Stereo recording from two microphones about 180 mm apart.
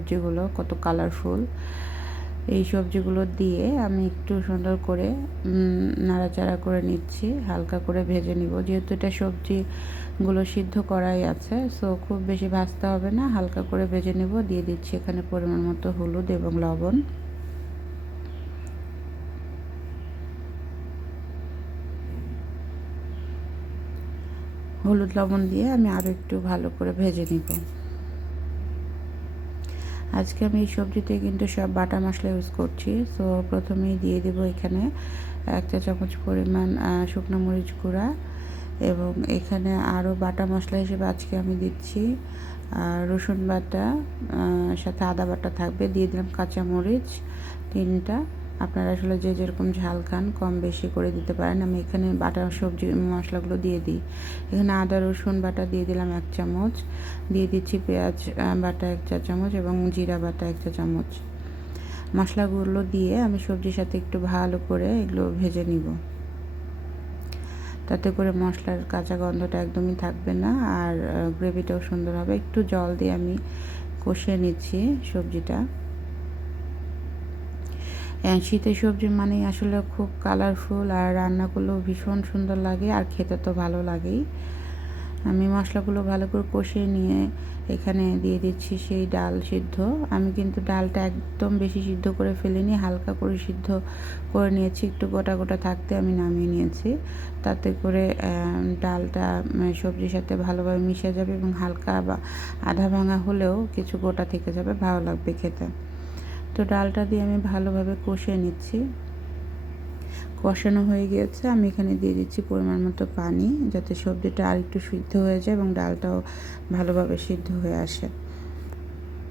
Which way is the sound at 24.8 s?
10° right (ahead or behind).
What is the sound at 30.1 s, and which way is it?
A woman's voice, 10° right (ahead or behind).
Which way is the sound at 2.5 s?
10° right (ahead or behind).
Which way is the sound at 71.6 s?
10° right (ahead or behind).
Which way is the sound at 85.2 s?
10° right (ahead or behind).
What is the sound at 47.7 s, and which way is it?
Speech, 10° right (ahead or behind).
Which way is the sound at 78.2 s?
10° right (ahead or behind).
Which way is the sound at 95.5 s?
10° right (ahead or behind).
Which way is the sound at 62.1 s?
10° right (ahead or behind).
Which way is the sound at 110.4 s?
10° right (ahead or behind).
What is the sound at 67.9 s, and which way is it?
Speech, 10° right (ahead or behind).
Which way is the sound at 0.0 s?
10° right (ahead or behind).